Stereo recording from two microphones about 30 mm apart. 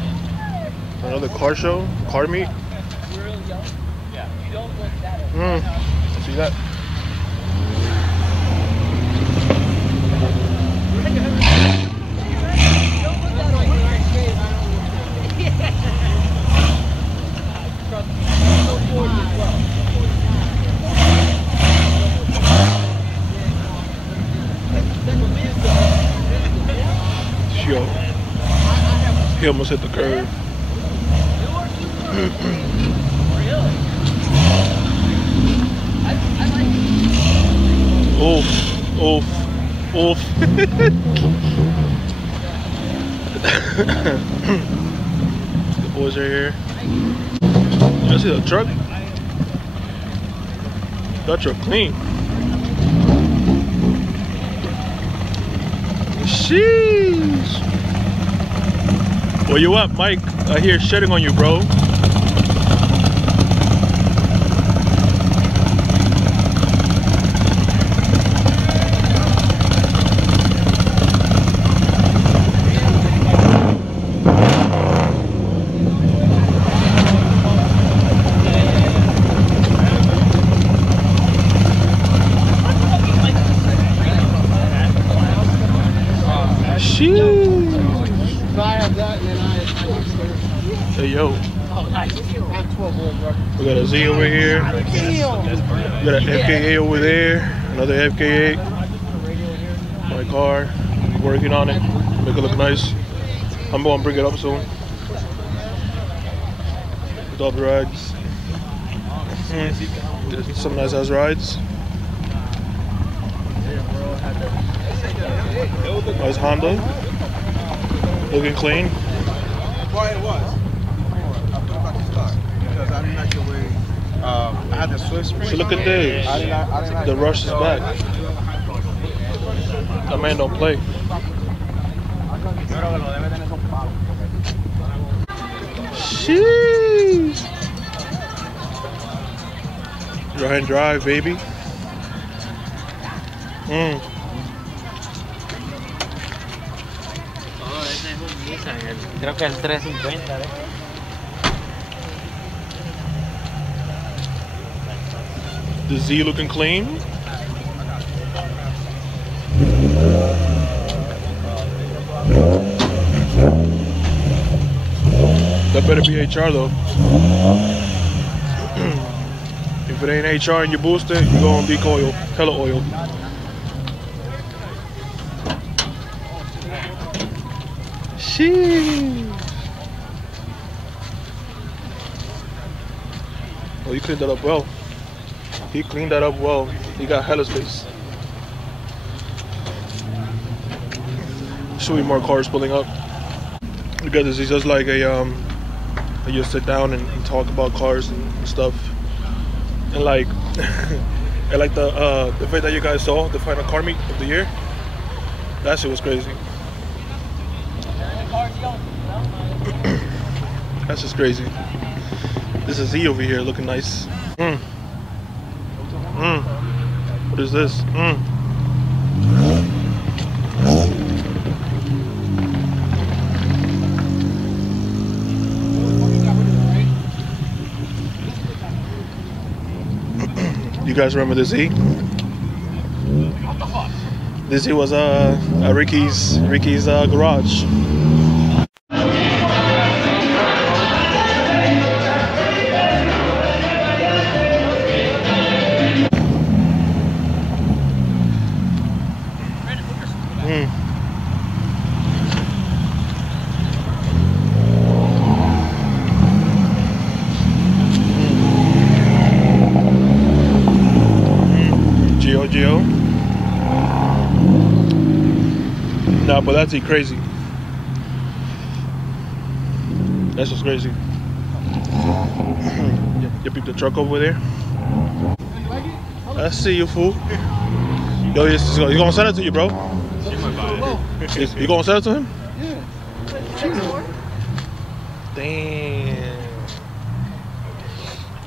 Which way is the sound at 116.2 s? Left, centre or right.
Centre.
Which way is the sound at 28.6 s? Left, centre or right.
Right.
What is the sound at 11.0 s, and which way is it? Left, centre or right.
Vehicle, centre.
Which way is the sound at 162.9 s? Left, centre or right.
Right.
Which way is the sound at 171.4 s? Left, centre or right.
Right.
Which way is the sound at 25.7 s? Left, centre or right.
Right.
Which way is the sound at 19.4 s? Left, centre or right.
Right.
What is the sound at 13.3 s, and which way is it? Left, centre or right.
Vehicle, right.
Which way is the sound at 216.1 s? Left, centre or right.
Centre.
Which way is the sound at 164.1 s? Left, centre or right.
Right.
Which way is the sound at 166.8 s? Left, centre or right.
Right.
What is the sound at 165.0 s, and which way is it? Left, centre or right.
Vehicle, right.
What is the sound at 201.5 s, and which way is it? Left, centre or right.
Speech, right.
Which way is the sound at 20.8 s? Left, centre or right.
Right.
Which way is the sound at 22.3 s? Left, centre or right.
Right.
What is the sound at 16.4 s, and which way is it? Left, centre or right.
Vehicle, right.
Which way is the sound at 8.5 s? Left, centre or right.
Right.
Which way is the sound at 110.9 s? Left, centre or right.
Centre.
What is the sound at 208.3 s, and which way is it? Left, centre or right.
Vehicle, right.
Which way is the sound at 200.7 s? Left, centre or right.
Right.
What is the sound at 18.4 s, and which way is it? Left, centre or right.
Vehicle, right.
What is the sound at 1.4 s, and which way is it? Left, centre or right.
Speech, centre.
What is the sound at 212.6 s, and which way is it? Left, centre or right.
Speech, centre.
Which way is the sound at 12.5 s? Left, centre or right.
Right.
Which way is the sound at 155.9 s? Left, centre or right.
Centre.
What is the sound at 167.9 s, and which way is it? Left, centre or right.
Music, right.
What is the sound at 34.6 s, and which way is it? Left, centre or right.
Vehicle, right.